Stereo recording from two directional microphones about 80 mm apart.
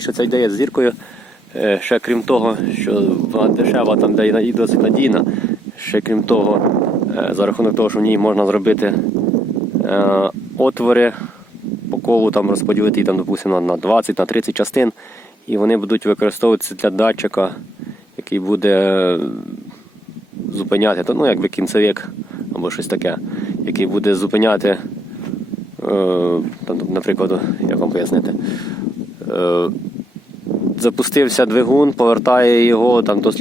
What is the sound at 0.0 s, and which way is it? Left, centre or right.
Speech, left.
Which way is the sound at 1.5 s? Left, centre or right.
Centre.